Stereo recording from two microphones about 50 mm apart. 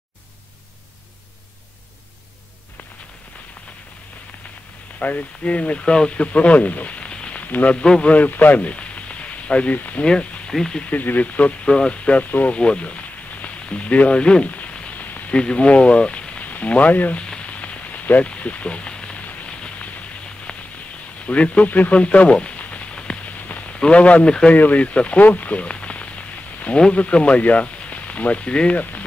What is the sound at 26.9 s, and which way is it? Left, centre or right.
Speech, left.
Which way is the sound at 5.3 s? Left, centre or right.
Left.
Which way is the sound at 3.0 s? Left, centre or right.
Left.